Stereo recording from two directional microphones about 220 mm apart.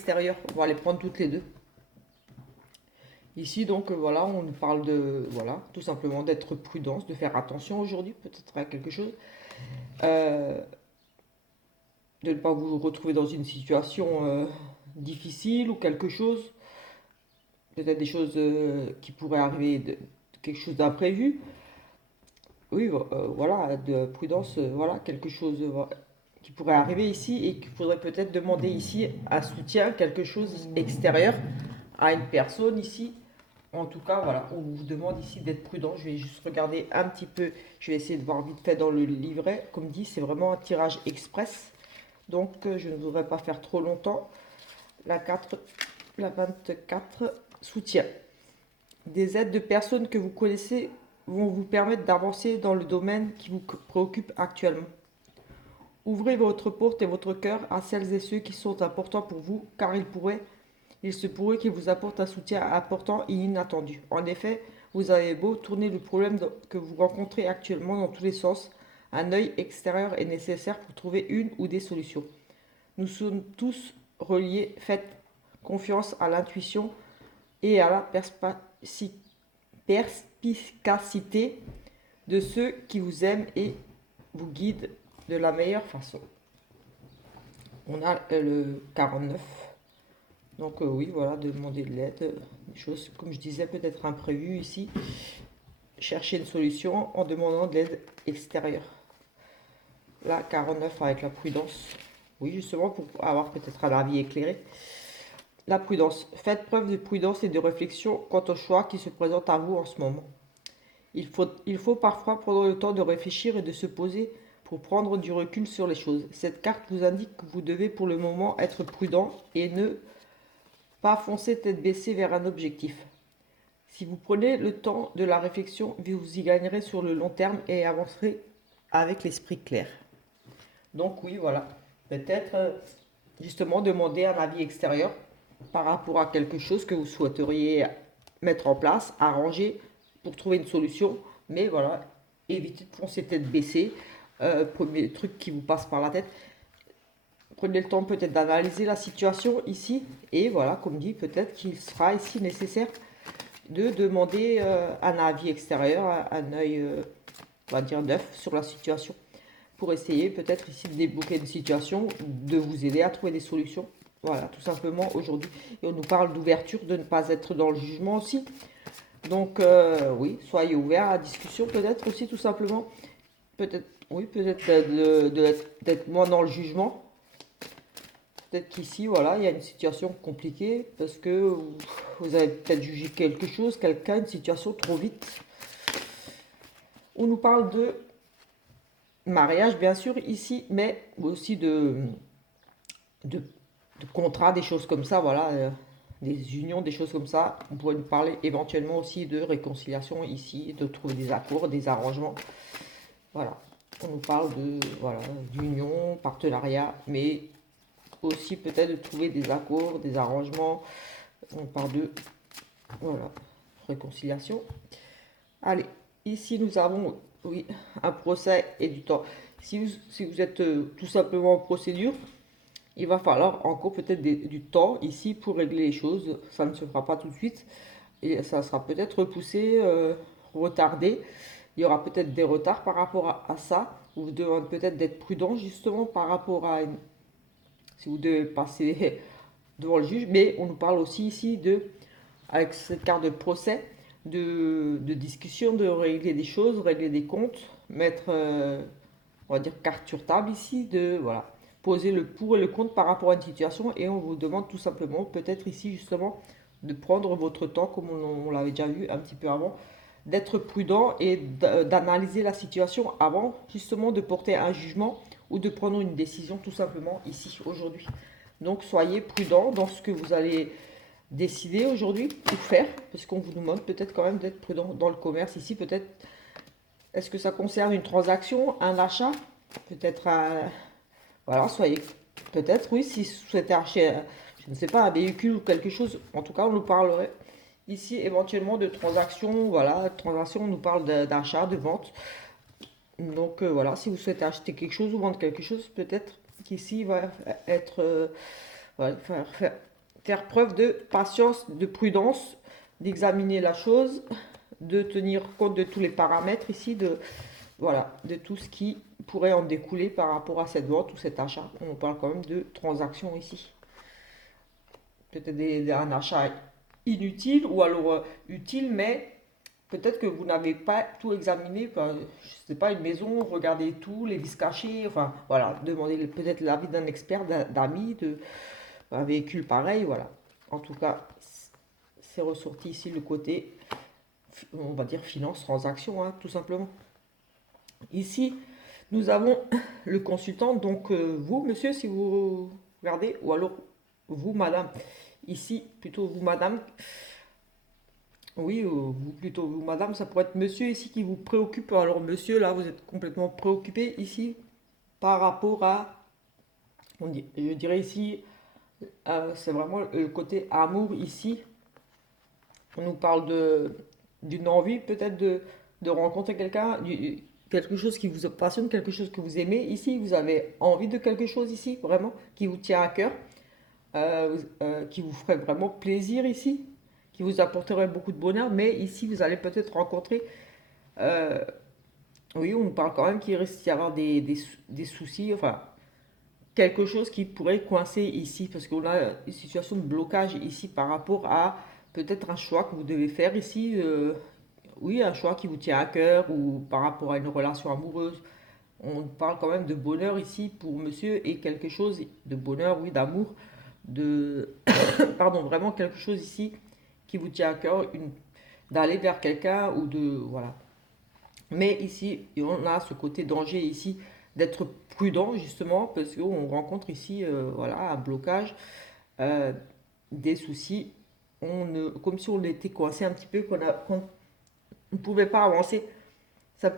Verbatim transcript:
extérieur. On va les prendre toutes les deux. Ici, donc, voilà, on parle de, voilà, tout simplement d'être prudence, de faire attention aujourd'hui, peut-être à quelque chose. Euh, de ne pas vous retrouver dans une situation euh, difficile ou quelque chose. Peut-être des choses euh, qui pourraient arriver, de, de quelque chose d'imprévu. Oui, euh, voilà, de prudence, euh, voilà, quelque chose euh, qui pourrait arriver ici et qu'il faudrait peut-être demander ici un soutien, quelque chose extérieur à une personne ici. En tout cas, voilà, on vous demande ici d'être prudent. Je vais juste regarder un petit peu, je vais essayer de voir vite fait dans le livret. Comme dit, c'est vraiment un tirage express. Donc, je ne voudrais pas faire trop longtemps. La, quatre, la vingt-quatre, soutien. Des aides de personnes que vous connaissez vont vous permettre d'avancer dans le domaine qui vous préoccupe actuellement. Ouvrez votre porte et votre cœur à celles et ceux qui sont importants pour vous, car ils pourraient, il se pourrait qu'ils vous apportent un soutien important et inattendu. En effet, vous avez beau tourner le problème que vous rencontrez actuellement dans tous les sens, un œil extérieur est nécessaire pour trouver une ou des solutions. Nous sommes tous reliés, faites confiance à l'intuition et à la perspicacité de ceux qui vous aiment et vous guident de la meilleure façon. On a le quarante-neuf. Donc euh, oui, voilà, demander de l'aide, des choses, comme je disais, peut-être imprévues ici. Chercher une solution en demandant de l'aide extérieure. Là, quarante-neuf avec la prudence. Oui, justement, pour avoir peut-être un avis éclairé. La prudence. Faites preuve de prudence et de réflexion quant aux choix qui se présentent à vous en ce moment. Il faut, il faut parfois prendre le temps de réfléchir et de se poser pour prendre du recul sur les choses. Cette carte vous indique que vous devez pour le moment être prudent et ne pas foncer tête baissée vers un objectif. Si vous prenez le temps de la réflexion, vous y gagnerez sur le long terme et avancerez avec l'esprit clair. Donc oui, voilà. Peut-être justement demander un avis extérieur par rapport à quelque chose que vous souhaiteriez mettre en place, arranger pour trouver une solution. Mais voilà, évitez de foncer tête baissée. Euh, premier truc qui vous passe par la tête. Prenez le temps peut-être d'analyser la situation ici. Et voilà, comme dit, peut-être qu'il sera ici nécessaire de demander euh, un avis extérieur, un œil, euh, on va dire, neuf sur la situation. Pour essayer peut-être ici de débloquer une situation, de vous aider à trouver des solutions. Voilà, tout simplement aujourd'hui. Et on nous parle d'ouverture, de ne pas être dans le jugement aussi. Donc, euh, oui, soyez ouverts à la discussion peut-être aussi, tout simplement. Peut-être, oui, peut-être d'être moins dans le jugement. Peut-être qu'ici, voilà, il y a une situation compliquée parce que vous avez peut-être jugé quelque chose, quelqu'un, une situation trop vite. On nous parle de mariage, bien sûr, ici, mais aussi de, de, de contrats, des choses comme ça, voilà, euh, des unions, des choses comme ça. On pourrait nous parler éventuellement aussi de réconciliation ici, de trouver des accords, des arrangements. Voilà, on nous parle de, voilà, d'union, partenariat, mais aussi peut-être de trouver des accords, des arrangements. On parle de, voilà, réconciliation. Allez, ici nous avons, oui, un procès et du temps. Si vous, si vous êtes euh, tout simplement en procédure, il va falloir encore peut-être du temps ici pour régler les choses. Ça ne se fera pas tout de suite et ça sera peut-être repoussé, euh, retardé. Il y aura peut-être des retards par rapport à, à ça. Vous devez peut-être d'être prudent justement par rapport à une... si vous devez passer devant le juge. Mais on nous parle aussi ici de, avec cette carte de procès, de, de discussion, de régler des choses, régler des comptes, mettre, euh, on va dire, carte sur table ici, de voilà, poser le pour et le contre par rapport à une situation. Et on vous demande tout simplement, peut-être ici justement, de prendre votre temps, comme on, on l'avait déjà vu un petit peu avant, d'être prudent et d'analyser la situation avant justement de porter un jugement ou de prendre une décision tout simplement ici aujourd'hui. Donc soyez prudent dans ce que vous allez décider aujourd'hui ou faire, parce qu'on vous demande peut-être quand même d'être prudent dans le commerce ici. Peut-être, est-ce que ça concerne une transaction, un achat, peut-être un... Voilà, soyez peut-être, oui, si vous souhaitez acheter, je ne sais pas, un véhicule ou quelque chose, en tout cas on nous parlerait ici éventuellement de transactions. Voilà, transaction, on nous parle d'achat, de, de vente. Donc euh, voilà, si vous souhaitez acheter quelque chose ou vendre quelque chose, peut-être qu'ici il va être, euh, voilà, faire, faire, faire preuve de patience, de prudence, d'examiner la chose, de tenir compte de tous les paramètres ici, de, voilà, de tout ce qui pourrait en découler par rapport à cette vente ou cet achat. On parle quand même de transactions ici. Peut-être un achat inutile ou alors euh, utile, mais peut-être que vous n'avez pas tout examiné. Enfin, je sais pas, une maison, regardez tout, les vis cachés, enfin voilà, demandez peut-être l'avis d'un expert, d'amis, de un véhicule pareil, voilà. En tout cas, c'est ressorti ici le côté, on va dire finance, transaction, hein, tout simplement. Ici, nous avons le consultant, donc euh, vous, monsieur, si vous regardez, ou alors vous, madame. Ici, plutôt vous, madame. Oui, euh, vous, plutôt vous, madame. Ça pourrait être monsieur ici qui vous préoccupe. Alors, monsieur, là, vous êtes complètement préoccupé ici par rapport à, on dit, je dirais ici, euh, c'est vraiment le côté amour ici. On nous parle de d'une envie peut-être de, de rencontrer quelqu'un, quelque chose qui vous passionne, quelque chose que vous aimez. Ici, vous avez envie de quelque chose ici, vraiment, qui vous tient à cœur. Euh, euh, qui vous ferait vraiment plaisir ici, qui vous apporterait beaucoup de bonheur, mais ici vous allez peut-être rencontrer, euh, oui, on nous parle quand même qu'il risque d'y avoir des, des, des soucis, enfin, quelque chose qui pourrait coincer ici, parce qu'on a une situation de blocage ici par rapport à peut-être un choix que vous devez faire ici, euh, oui, un choix qui vous tient à cœur, ou par rapport à une relation amoureuse. On parle quand même de bonheur ici pour monsieur, et quelque chose de bonheur, oui, d'amour, de pardon, vraiment quelque chose ici qui vous tient à cœur, d'aller vers quelqu'un ou de voilà. Mais ici on a ce côté danger ici d'être prudent justement parce qu'on rencontre ici euh, voilà, un blocage, euh, des soucis, on ne, comme si on était coincé un petit peu, qu'on a qu'on ne pouvait pas avancer. Ça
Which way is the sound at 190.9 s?
30° right (ahead or behind).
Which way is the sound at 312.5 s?
50° right (ahead or behind).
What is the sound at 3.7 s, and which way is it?
Speech, 35° right (ahead or behind).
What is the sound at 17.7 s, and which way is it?
Speech, 35° right (ahead or behind).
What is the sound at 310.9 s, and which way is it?
Speech, 30° right (ahead or behind).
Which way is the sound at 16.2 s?
30° right (ahead or behind).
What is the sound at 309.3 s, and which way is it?
Speech, 40° right (ahead or behind).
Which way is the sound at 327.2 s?
35° right (ahead or behind).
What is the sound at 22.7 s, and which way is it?
Speech, 35° right (ahead or behind).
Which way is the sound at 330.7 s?
35° right (ahead or behind).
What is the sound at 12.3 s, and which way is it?
Speech, 35° right (ahead or behind).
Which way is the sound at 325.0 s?
40° right (ahead or behind).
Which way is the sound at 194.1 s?
35° right (ahead or behind).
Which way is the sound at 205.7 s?
35° right (ahead or behind).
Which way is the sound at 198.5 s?
35° right (ahead or behind).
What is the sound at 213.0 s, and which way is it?
Speech, 35° right (ahead or behind).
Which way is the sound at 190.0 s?
40° right (ahead or behind).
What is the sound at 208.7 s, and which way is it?
Speech, 30° right (ahead or behind).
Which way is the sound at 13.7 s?
40° right (ahead or behind).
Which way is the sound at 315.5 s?
35° right (ahead or behind).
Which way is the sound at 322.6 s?
40° right (ahead or behind).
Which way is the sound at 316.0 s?
45° right (ahead or behind).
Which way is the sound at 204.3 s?
30° right (ahead or behind).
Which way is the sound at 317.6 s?
35° right (ahead or behind).